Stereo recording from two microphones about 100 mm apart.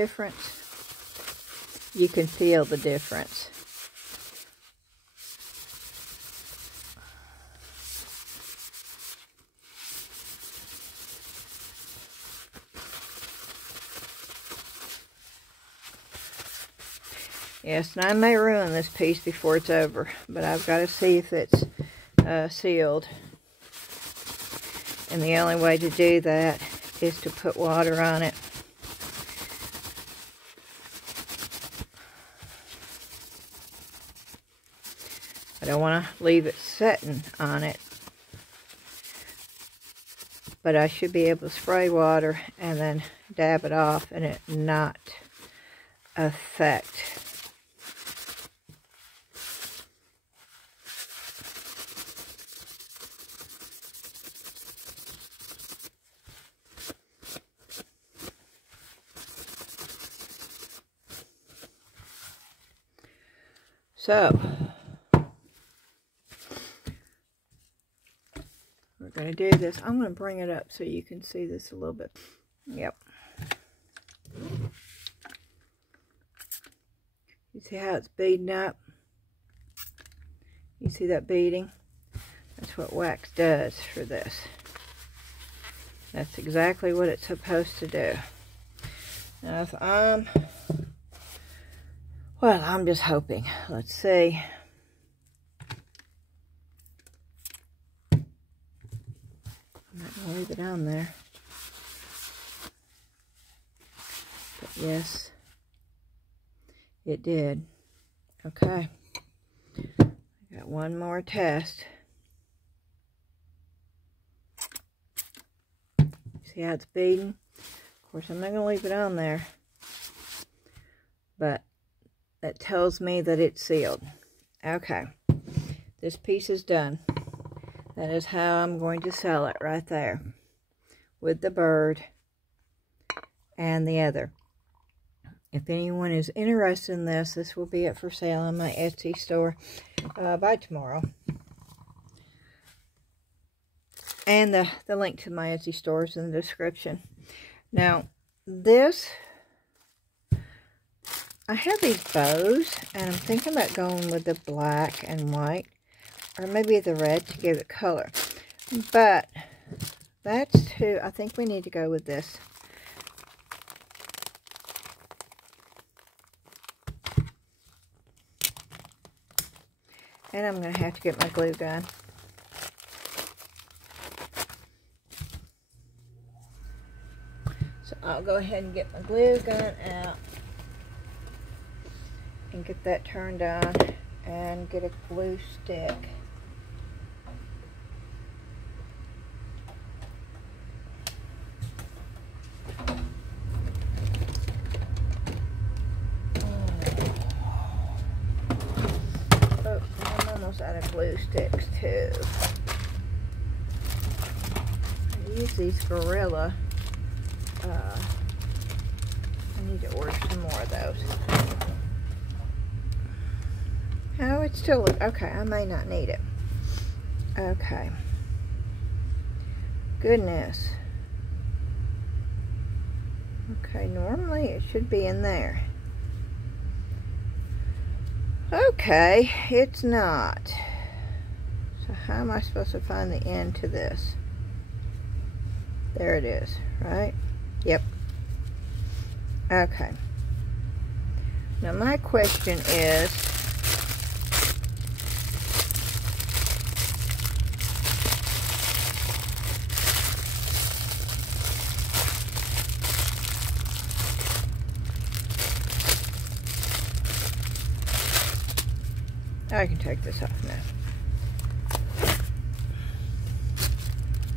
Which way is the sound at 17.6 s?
5° left (ahead or behind).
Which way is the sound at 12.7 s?
30° right (ahead or behind).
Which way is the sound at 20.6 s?
15° right (ahead or behind).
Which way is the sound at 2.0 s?
35° right (ahead or behind).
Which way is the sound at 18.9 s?
10° right (ahead or behind).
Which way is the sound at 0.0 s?
35° right (ahead or behind).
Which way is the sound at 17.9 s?
10° right (ahead or behind).